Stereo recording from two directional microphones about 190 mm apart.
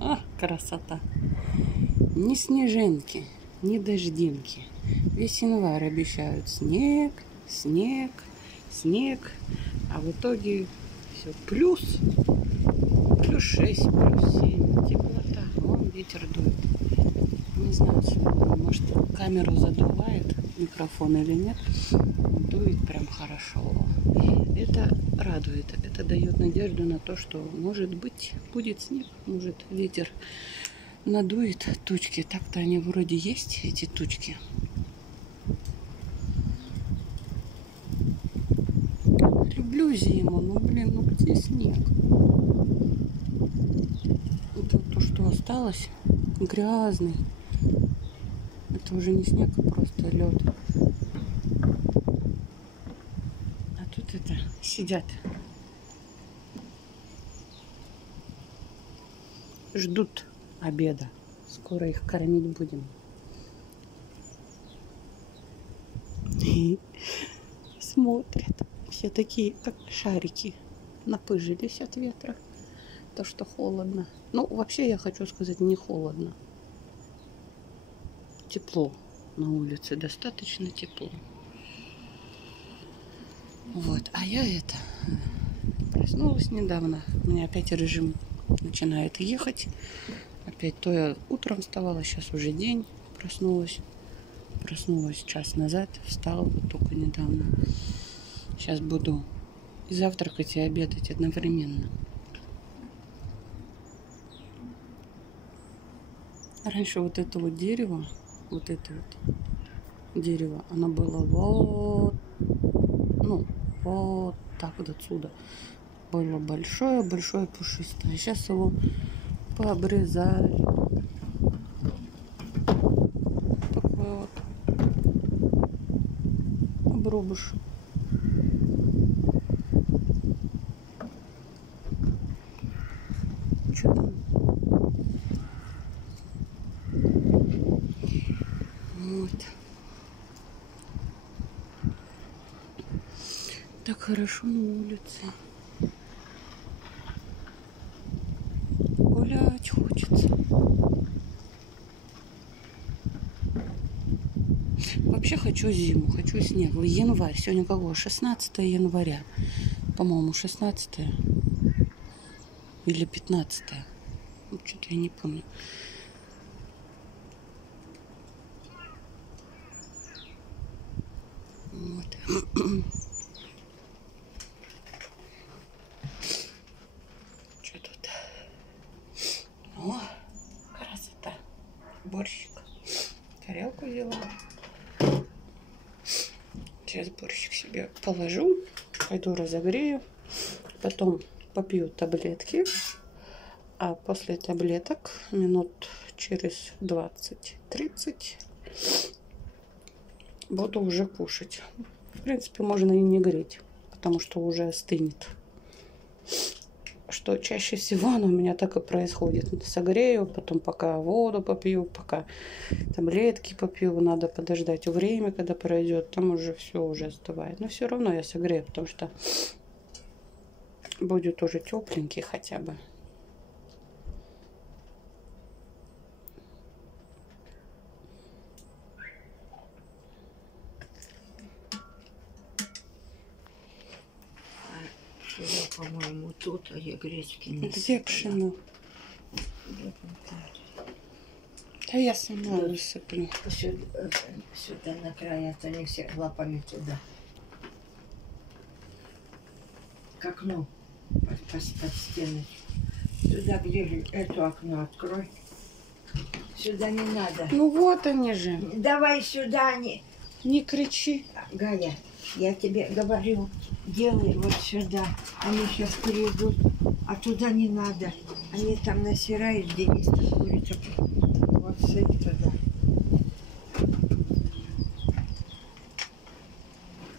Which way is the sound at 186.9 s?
15° right (ahead or behind).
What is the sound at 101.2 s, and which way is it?
Speech, 15° right (ahead or behind).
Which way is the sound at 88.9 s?
40° right (ahead or behind).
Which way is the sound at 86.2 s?
15° right (ahead or behind).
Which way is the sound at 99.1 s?
30° right (ahead or behind).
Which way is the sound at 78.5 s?
30° left (ahead or behind).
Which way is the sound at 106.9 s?
20° right (ahead or behind).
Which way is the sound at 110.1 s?
20° right (ahead or behind).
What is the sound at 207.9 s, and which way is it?
Speech, 5° right (ahead or behind).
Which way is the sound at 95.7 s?
30° right (ahead or behind).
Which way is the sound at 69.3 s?
30° left (ahead or behind).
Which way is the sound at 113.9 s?
20° right (ahead or behind).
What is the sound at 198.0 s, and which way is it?
Whispering, centre (ahead or behind).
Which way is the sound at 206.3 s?
Centre (ahead or behind).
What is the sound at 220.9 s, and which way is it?
Speech, 5° right (ahead or behind).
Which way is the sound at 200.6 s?
Centre (ahead or behind).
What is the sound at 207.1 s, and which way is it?
Speech, centre (ahead or behind).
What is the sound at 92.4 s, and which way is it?
Speech, 25° right (ahead or behind).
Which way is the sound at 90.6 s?
25° right (ahead or behind).